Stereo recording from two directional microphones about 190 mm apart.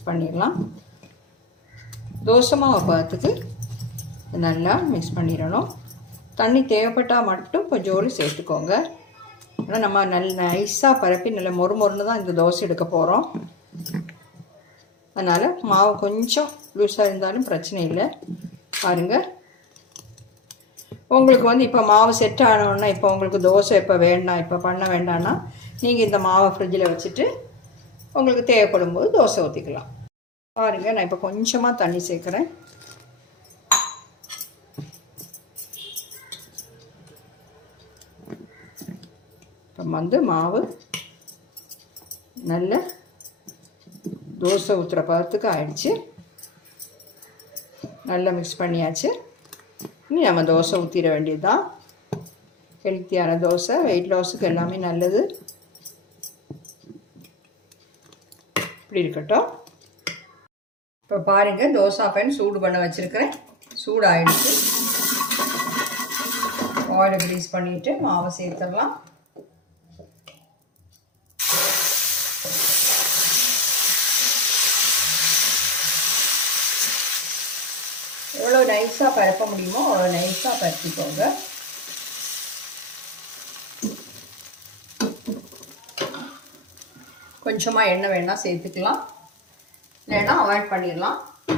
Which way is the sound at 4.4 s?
40° left (ahead or behind).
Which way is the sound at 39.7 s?
40° left (ahead or behind).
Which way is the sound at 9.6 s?
40° left (ahead or behind).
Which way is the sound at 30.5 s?
45° left (ahead or behind).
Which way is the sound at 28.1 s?
45° left (ahead or behind).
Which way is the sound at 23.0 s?
35° left (ahead or behind).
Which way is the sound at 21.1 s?
40° left (ahead or behind).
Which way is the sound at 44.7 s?
40° left (ahead or behind).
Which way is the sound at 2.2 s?
40° left (ahead or behind).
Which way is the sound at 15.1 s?
35° left (ahead or behind).